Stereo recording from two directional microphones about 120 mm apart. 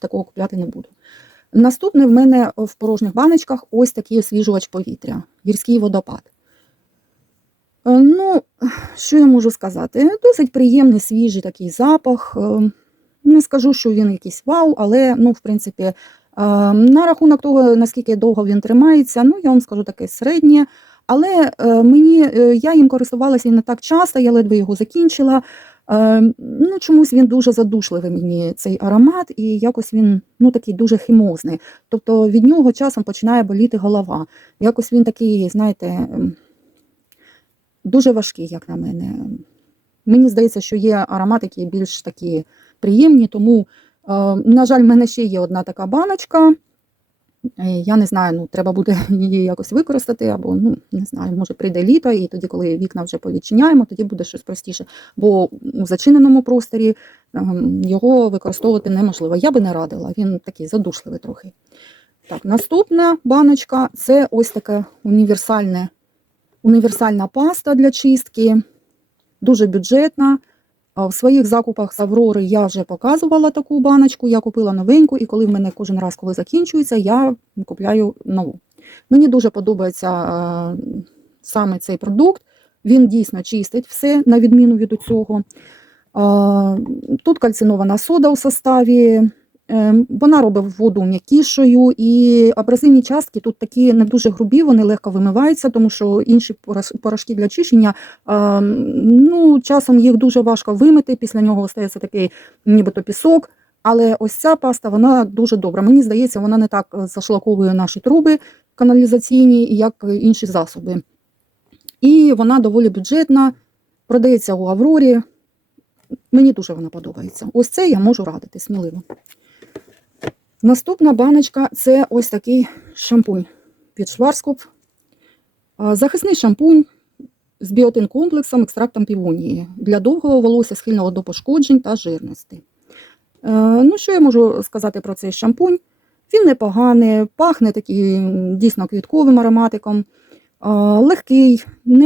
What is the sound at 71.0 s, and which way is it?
Speech, 25° right (ahead or behind).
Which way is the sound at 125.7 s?
40° right (ahead or behind).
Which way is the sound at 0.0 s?
30° right (ahead or behind).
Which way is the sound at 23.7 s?
30° right (ahead or behind).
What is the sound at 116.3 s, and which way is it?
Speech, 30° right (ahead or behind).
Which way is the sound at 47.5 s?
30° right (ahead or behind).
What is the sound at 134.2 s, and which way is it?
Speech, 25° right (ahead or behind).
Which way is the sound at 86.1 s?
30° right (ahead or behind).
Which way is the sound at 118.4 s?
30° right (ahead or behind).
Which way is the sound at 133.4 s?
40° right (ahead or behind).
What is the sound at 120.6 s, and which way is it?
Speech, 25° right (ahead or behind).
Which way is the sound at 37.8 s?
30° right (ahead or behind).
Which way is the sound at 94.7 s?
25° right (ahead or behind).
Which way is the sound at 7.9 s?
30° right (ahead or behind).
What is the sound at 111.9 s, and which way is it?
Speech, 45° right (ahead or behind).